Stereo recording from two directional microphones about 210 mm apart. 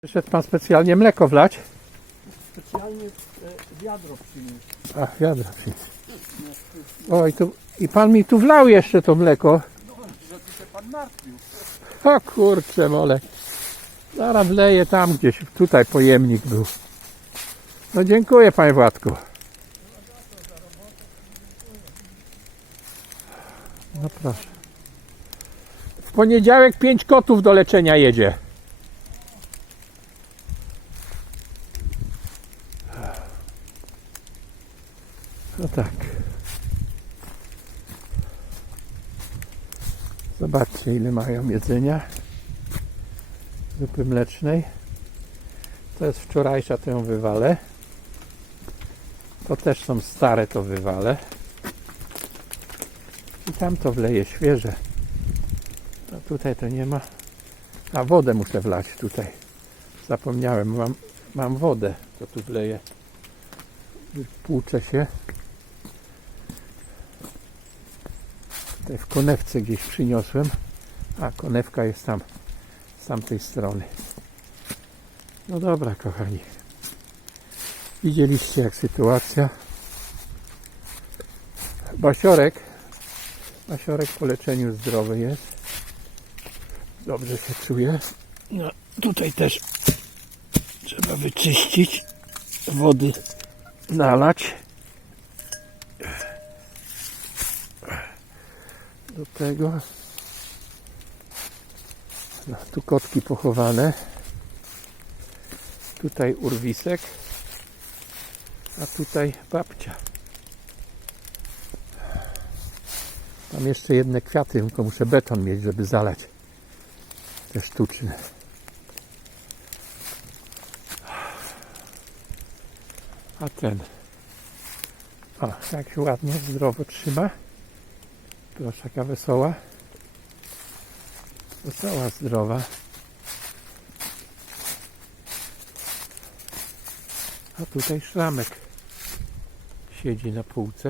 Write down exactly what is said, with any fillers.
Przyszedł pan specjalnie mleko wlać? Specjalnie wiadro przynieść. Ach, wiadro przynieść. O, i, tu, i pan mi tu wlał jeszcze to mleko. No, żeby się pan martwił. O kurczę mole. Zaraz wleję tam gdzieś. Tutaj pojemnik był. No dziękuję panie Władku. No proszę. W poniedziałek pięć kotów do leczenia jedzie. No tak. Zobaczcie, ile mają jedzenia. Zupy mlecznej. To jest wczorajsza, to ją wywalę. To też są stare, to wywalę. I tam to wleję świeże. A tutaj to nie ma. A wodę muszę wlać tutaj. Zapomniałem, mam, mam wodę, to tu wleję. Płuczę się. Tutaj w konewce gdzieś przyniosłem. A konewka jest tam z tamtej strony. No dobra, kochani. Widzieliście, jak sytuacja. Basiorek. Basiorek po leczeniu zdrowy jest. Dobrze się czuje. No tutaj też trzeba wyczyścić. Wody nalać. Do tego. No, tu kotki pochowane. Tutaj urwisek. A tutaj babcia. Tam jeszcze jedne kwiaty, tylko muszę beton mieć, żeby zalać te sztuczne. A ten. O, jak się ładnie, zdrowo trzyma. Proszę, jaka wesoła. Wesoła, zdrowa. A tutaj szramek siedzi na półce.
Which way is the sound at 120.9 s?
5° right (ahead or behind).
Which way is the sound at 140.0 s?
5° right (ahead or behind).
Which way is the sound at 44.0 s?
5° right (ahead or behind).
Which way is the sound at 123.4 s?
5° right (ahead or behind).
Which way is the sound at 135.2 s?
Centre (ahead or behind).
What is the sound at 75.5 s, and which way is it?
Speech, 10° right (ahead or behind).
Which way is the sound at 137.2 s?
Centre (ahead or behind).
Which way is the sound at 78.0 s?
20° right (ahead or behind).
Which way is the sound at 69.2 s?
5° right (ahead or behind).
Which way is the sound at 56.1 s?
5° right (ahead or behind).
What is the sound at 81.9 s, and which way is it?
Speech, 15° right (ahead or behind).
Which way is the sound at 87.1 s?
10° right (ahead or behind).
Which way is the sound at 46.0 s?
5° right (ahead or behind).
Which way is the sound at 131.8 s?
Centre (ahead or behind).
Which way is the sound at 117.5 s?
15° right (ahead or behind).